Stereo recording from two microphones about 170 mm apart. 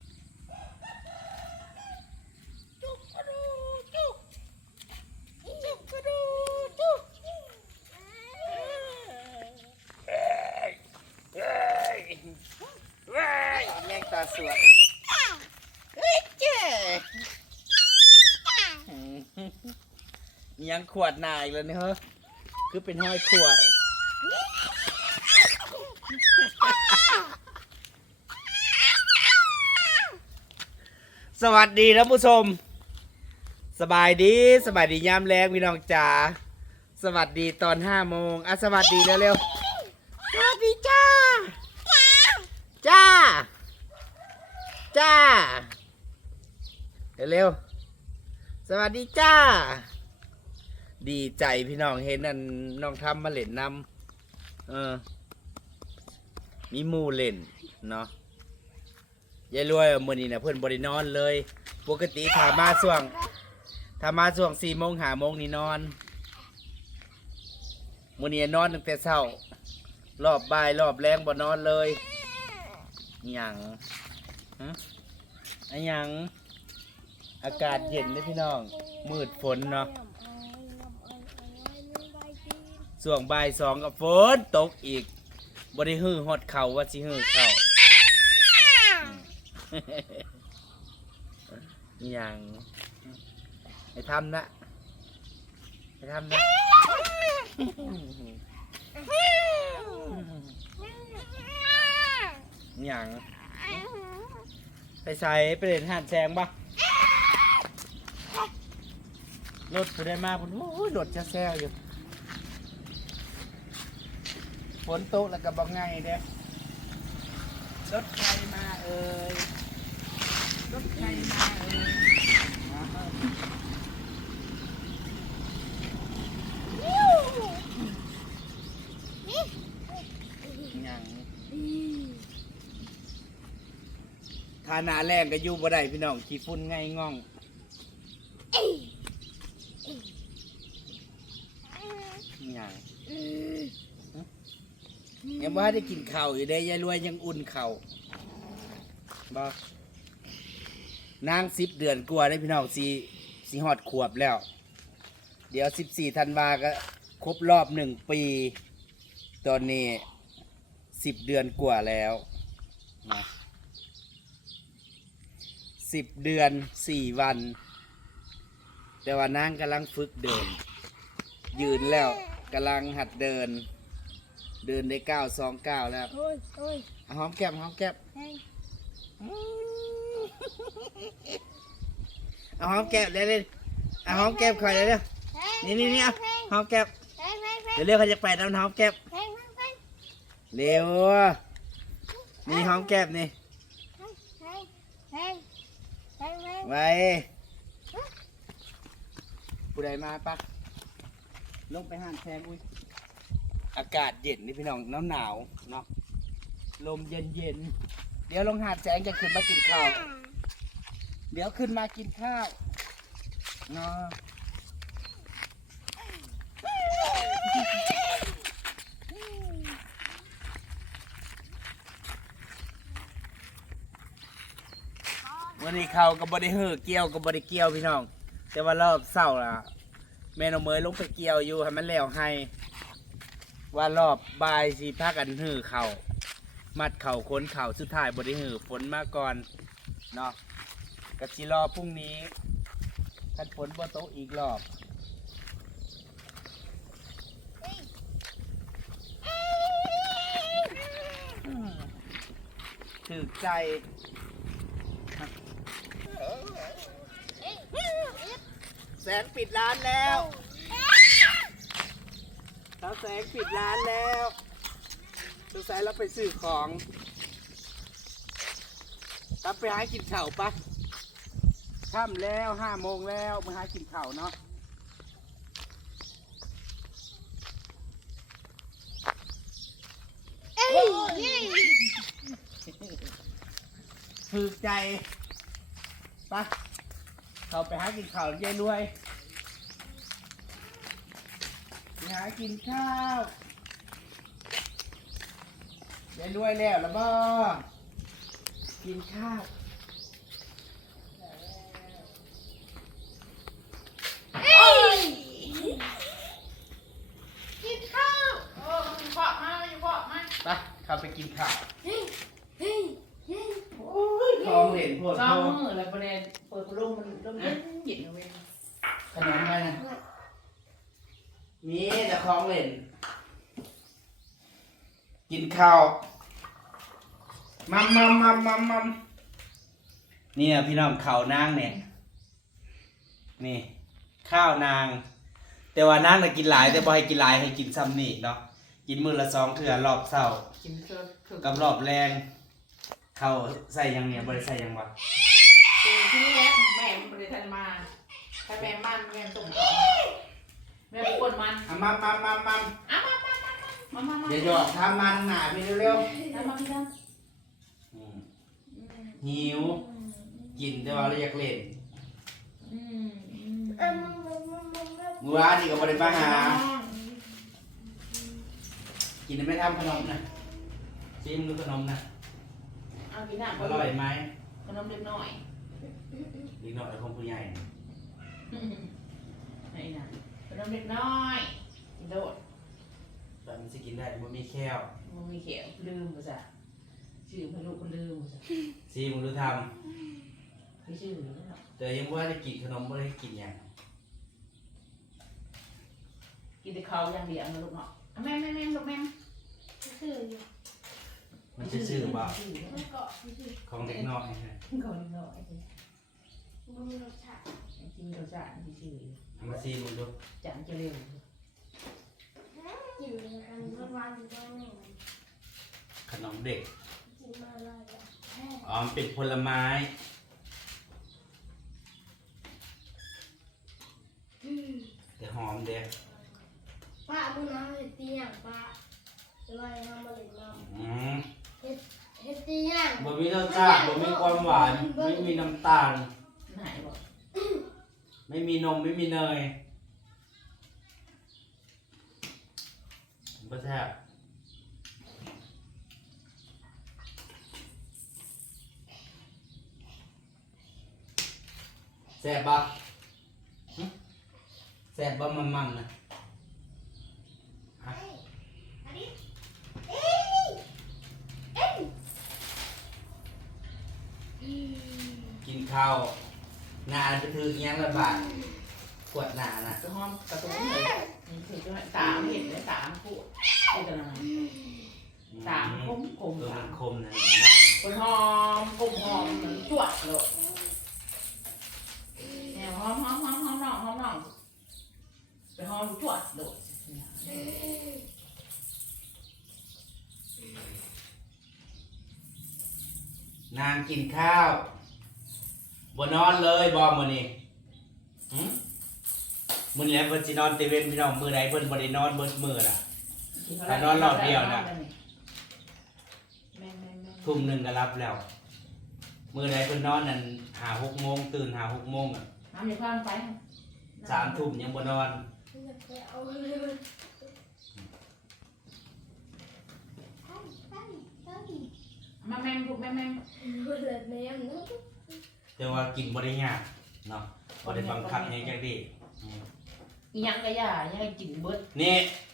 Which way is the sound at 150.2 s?
40° right (ahead or behind).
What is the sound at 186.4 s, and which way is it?
Sheep, 5° left (ahead or behind).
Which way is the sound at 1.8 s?
50° right (ahead or behind).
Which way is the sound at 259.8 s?
5° left (ahead or behind).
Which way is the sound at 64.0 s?
5° left (ahead or behind).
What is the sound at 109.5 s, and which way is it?
Speech, 5° left (ahead or behind).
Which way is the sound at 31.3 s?
5° left (ahead or behind).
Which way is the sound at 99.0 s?
5° left (ahead or behind).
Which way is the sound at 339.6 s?
15° right (ahead or behind).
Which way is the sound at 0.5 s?
65° right (ahead or behind).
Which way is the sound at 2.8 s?
70° left (ahead or behind).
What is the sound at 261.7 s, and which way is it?
Walk, 10° right (ahead or behind).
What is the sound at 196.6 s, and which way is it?
Speech, 5° left (ahead or behind).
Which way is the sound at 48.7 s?
5° left (ahead or behind).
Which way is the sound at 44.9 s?
5° left (ahead or behind).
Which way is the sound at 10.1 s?
Centre (ahead or behind).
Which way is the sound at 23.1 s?
10° left (ahead or behind).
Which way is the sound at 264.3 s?
35° right (ahead or behind).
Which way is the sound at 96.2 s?
45° right (ahead or behind).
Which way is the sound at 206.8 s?
15° left (ahead or behind).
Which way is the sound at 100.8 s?
5° left (ahead or behind).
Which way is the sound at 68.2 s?
10° left (ahead or behind).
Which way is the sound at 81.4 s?
55° right (ahead or behind).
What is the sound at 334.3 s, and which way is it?
Speech, 5° right (ahead or behind).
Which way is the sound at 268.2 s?
5° right (ahead or behind).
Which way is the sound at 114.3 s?
Centre (ahead or behind).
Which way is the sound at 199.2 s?
10° left (ahead or behind).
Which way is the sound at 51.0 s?
5° left (ahead or behind).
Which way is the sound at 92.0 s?
5° left (ahead or behind).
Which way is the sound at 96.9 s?
Centre (ahead or behind).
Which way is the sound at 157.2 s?
15° left (ahead or behind).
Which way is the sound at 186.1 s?
20° left (ahead or behind).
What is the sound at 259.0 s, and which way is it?
Speech, 10° left (ahead or behind).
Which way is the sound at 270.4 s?
10° left (ahead or behind).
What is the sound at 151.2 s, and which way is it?
Speech, 10° left (ahead or behind).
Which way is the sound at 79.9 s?
50° right (ahead or behind).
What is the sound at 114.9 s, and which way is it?
Speech, 20° left (ahead or behind).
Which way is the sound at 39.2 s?
20° left (ahead or behind).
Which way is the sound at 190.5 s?
10° left (ahead or behind).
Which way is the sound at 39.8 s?
10° left (ahead or behind).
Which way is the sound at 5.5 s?
25° left (ahead or behind).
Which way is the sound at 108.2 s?
5° right (ahead or behind).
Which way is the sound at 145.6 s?
65° left (ahead or behind).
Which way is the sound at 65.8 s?
10° right (ahead or behind).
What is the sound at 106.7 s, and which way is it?
Screaming, 70° right (ahead or behind).